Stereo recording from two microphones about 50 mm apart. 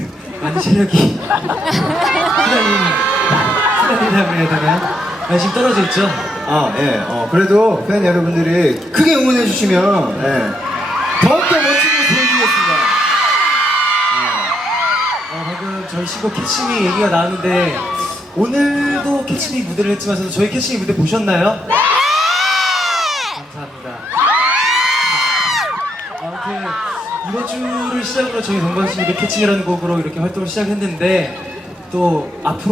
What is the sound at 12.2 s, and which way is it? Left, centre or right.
Heart sounds, centre.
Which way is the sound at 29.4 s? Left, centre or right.
Centre.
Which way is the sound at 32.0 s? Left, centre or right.
Centre.